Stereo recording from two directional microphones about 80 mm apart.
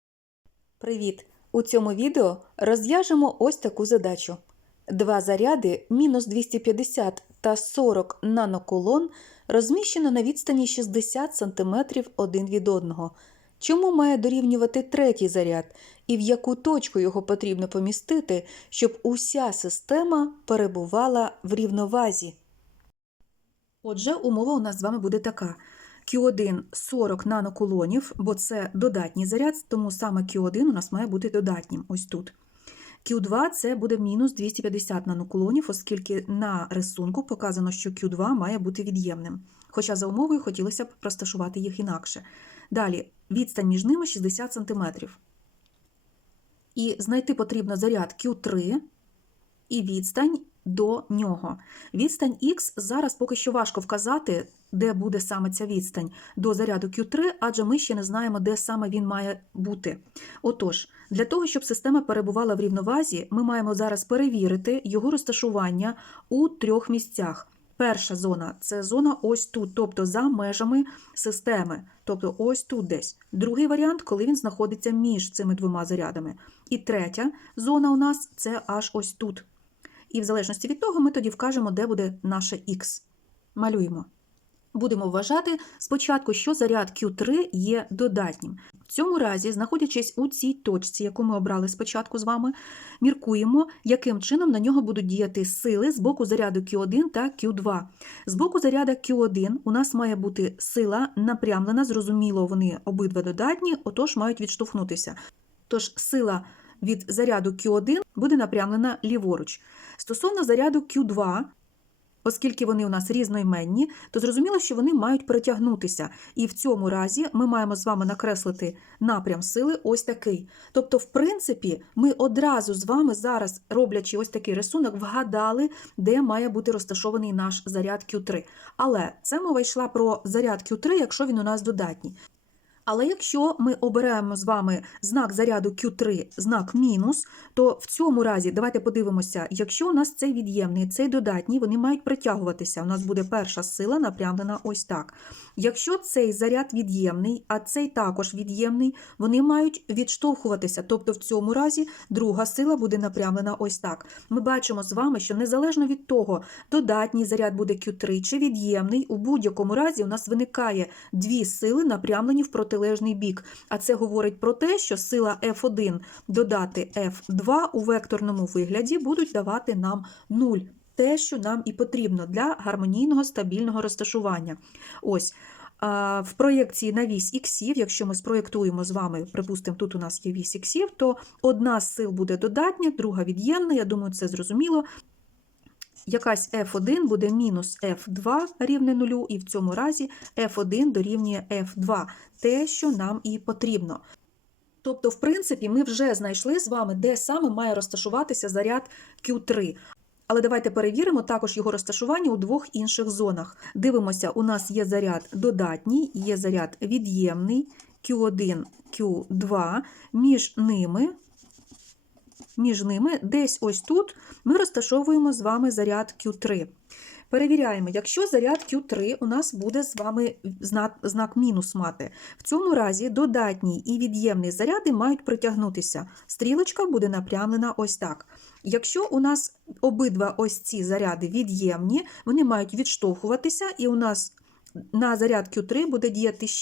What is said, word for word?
Привіт! У цьому відео розв'яжемо ось таку задачу. Два заряди мінус двісті п'ятдесят та сорок нанокулон розміщено на відстані шістдесят сантиметрів один від одного. Чому має дорівнювати третій заряд і в яку точку його потрібно помістити, щоб уся система перебувала в рівновазі? Отже, умова у нас з вами буде така. кю один – сорок нанокулонів, бо це додатній заряд, тому саме кю один у нас має бути додатнім, ось тут. кю два – це буде мінус двісті п'ятдесят нанокулонів, оскільки на рисунку показано, що кю два має бути від'ємним. Хоча за умовою хотілося б розташувати їх інакше. Далі, відстань між ними шістдесят сантиметрів. І знайти потрібно заряд кю три і відстань до нього. Відстань Х зараз поки що важко вказати, де буде саме ця відстань до заряду кю три, адже ми ще не знаємо, де саме він має бути. Отож, для того, щоб система перебувала в рівновазі, ми маємо зараз перевірити його розташування у трьох місцях. Перша зона – це зона ось тут, тобто за межами системи, тобто ось тут десь. Другий варіант – коли він знаходиться між цими двома зарядами. І третя зона у нас – це аж ось тут. І в залежності від того ми тоді вкажемо, де буде наше Х. Малюємо. Будемо вважати спочатку, що заряд кю три є додатнім. В цьому разі, знаходячись у цій точці, яку ми обрали спочатку з вами, міркуємо, яким чином на нього будуть діяти сили з боку заряду кю один та кю два. З боку заряду кю один у нас має бути сила напрямлена, зрозуміло, вони обидва додатні, отож мають відштовхнутися. Тож сила від заряду кю один буде напрямлена ліворуч. Стосовно заряду кю два, оскільки вони у нас різноіменні, то зрозуміло, що вони мають перетягнутися. І в цьому разі ми маємо з вами накреслити напрям сили ось такий. Тобто, в принципі, ми одразу з вами зараз, роблячи ось такий рисунок, вгадали, де має бути розташований наш заряд кю три. Але це мова йшла про заряд кю три, якщо він у нас додатній. Але якщо ми оберемо з вами знак заряду кю три, знак мінус, то в цьому разі, давайте подивимося, якщо у нас цей від'ємний, цей додатній, вони мають притягуватися. У нас буде перша сила напрямлена ось так. Якщо цей заряд від'ємний, а цей також від'ємний, вони мають відштовхуватися. Тобто в цьому разі друга сила буде напрямлена ось так. Ми бачимо з вами, що незалежно від того, додатній заряд буде кю три чи від'ємний, у будь-якому разі у нас виникає дві сили, напрямлені в протилежний бік. А це говорить про те, що сила еф один додати еф два у векторному вигляді будуть давати нам нуль. Те, що нам і потрібно для гармонійного стабільного розташування. Ось, в проєкції на вісь іксів, якщо ми спроєктуємо з вами, припустимо, тут у нас є вісь іксів, то одна з сил буде додатня, друга від'ємна, я думаю, це зрозуміло. Якась еф один буде мінус еф два рівне нулю, і в цьому разі еф один дорівнює еф два. Те, що нам і потрібно. Тобто, в принципі, ми вже знайшли з вами, де саме має розташуватися заряд кю три. Але давайте перевіримо також його розташування у двох інших зонах. Дивимося, у нас є заряд додатній, є заряд від'ємний, кю один, кю два. Між ними, між ними, десь ось тут, ми розташовуємо з вами заряд кю три. Перевіряємо, якщо заряд кю три у нас буде з вами знак, знак мінус мати. В цьому разі додатній і від'ємний заряди мають притягнутися. Стрілочка буде напрямлена ось так. Якщо у нас обидва ось ці заряди від'ємні, вони мають відштовхуватися, і у нас на заряд кю три буде діяти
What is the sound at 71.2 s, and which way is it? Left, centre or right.
Speech, left.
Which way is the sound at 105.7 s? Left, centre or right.
Centre.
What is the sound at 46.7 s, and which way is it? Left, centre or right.
Speech, left.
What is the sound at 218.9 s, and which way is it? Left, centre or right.
Speech, left.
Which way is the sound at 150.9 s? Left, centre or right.
Left.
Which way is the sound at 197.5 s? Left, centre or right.
Left.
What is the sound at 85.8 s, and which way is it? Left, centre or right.
Speech, left.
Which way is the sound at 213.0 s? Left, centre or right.
Left.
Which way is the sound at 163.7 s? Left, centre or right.
Left.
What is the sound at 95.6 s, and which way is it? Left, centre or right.
Speech, left.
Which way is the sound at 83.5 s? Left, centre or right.
Left.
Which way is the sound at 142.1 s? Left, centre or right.
Left.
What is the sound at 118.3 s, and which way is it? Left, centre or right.
Speech, left.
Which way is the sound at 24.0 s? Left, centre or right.
Left.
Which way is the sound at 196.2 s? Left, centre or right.
Left.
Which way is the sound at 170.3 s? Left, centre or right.
Left.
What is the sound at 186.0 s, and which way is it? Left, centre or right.
Speech, left.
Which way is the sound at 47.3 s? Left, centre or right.
Left.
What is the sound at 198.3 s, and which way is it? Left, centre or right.
Speech, left.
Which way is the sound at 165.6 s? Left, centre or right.
Left.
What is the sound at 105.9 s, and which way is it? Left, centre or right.
A woman's voice, left.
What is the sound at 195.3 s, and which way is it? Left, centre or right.
Speech, left.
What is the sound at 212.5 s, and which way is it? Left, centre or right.
Speech, left.